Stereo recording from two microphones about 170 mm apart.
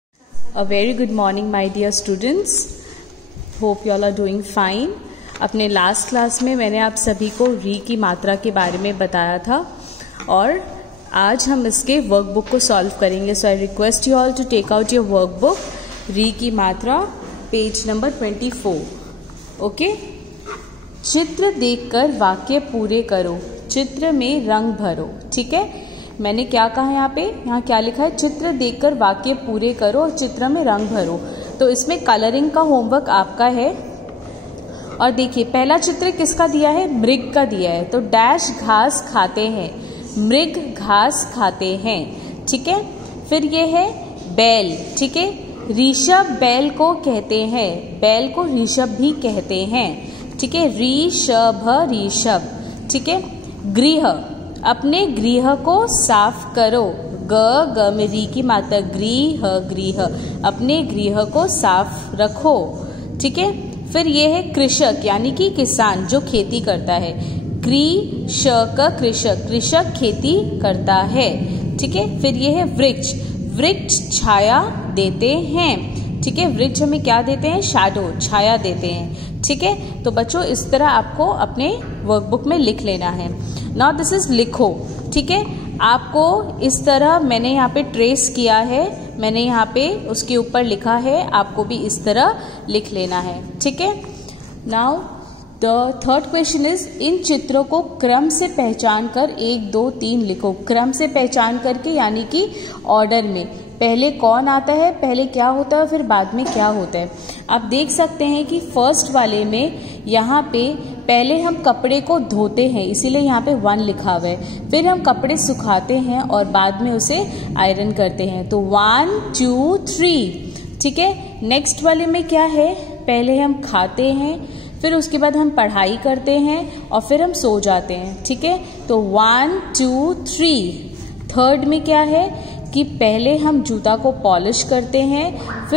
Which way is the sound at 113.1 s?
30° left (ahead or behind).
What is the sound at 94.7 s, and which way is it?
A woman's voice, 40° left (ahead or behind).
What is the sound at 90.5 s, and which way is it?
A woman's voice, 30° left (ahead or behind).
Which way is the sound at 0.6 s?
40° left (ahead or behind).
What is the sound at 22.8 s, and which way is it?
A woman's voice, 20° left (ahead or behind).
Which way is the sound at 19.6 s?
40° left (ahead or behind).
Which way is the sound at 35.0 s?
25° left (ahead or behind).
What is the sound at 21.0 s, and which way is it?
A woman's voice, 25° left (ahead or behind).